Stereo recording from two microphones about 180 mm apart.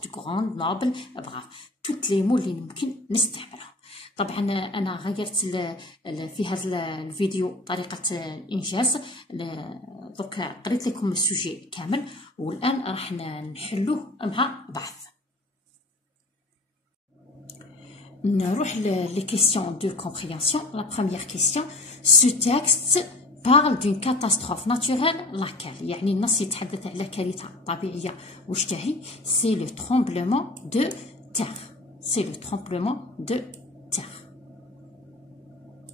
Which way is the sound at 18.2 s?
40° left (ahead or behind).